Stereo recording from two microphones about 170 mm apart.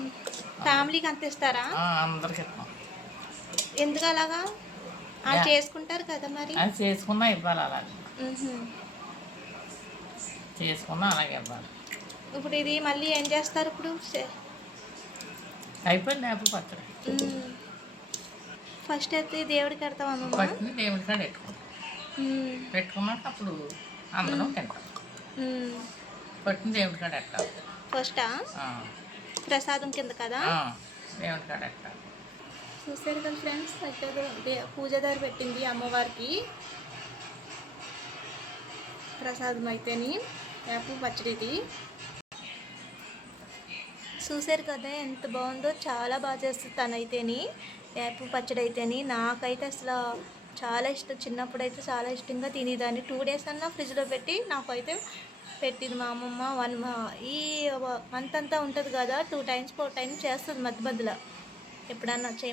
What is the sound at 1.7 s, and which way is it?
Speech, 15° left (ahead or behind).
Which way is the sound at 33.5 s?
25° right (ahead or behind).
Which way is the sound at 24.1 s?
5° left (ahead or behind).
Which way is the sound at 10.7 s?
25° left (ahead or behind).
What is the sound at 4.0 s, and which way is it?
A woman's voice, centre (ahead or behind).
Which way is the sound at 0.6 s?
Centre (ahead or behind).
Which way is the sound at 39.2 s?
25° right (ahead or behind).